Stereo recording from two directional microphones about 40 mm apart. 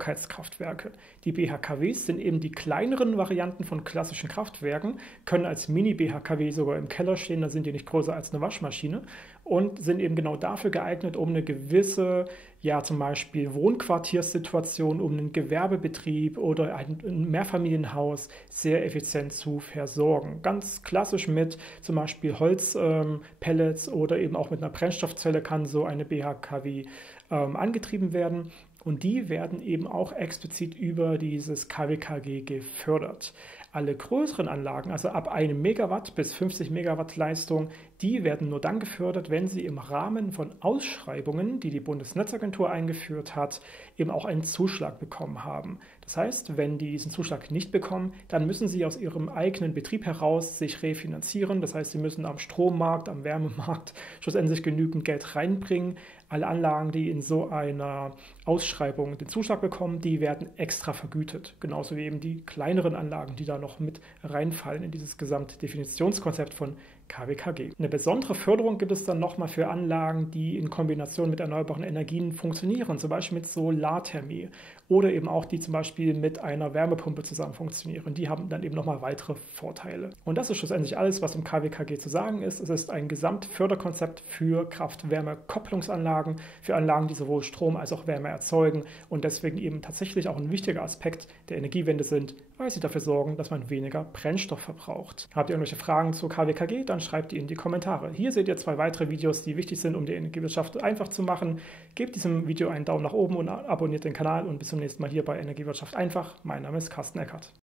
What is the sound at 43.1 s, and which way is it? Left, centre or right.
Speech, right.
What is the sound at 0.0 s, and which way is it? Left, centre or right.
Speech, right.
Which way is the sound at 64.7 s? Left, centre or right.
Right.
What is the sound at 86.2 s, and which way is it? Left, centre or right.
Speech, right.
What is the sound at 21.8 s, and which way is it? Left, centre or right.
Speech, right.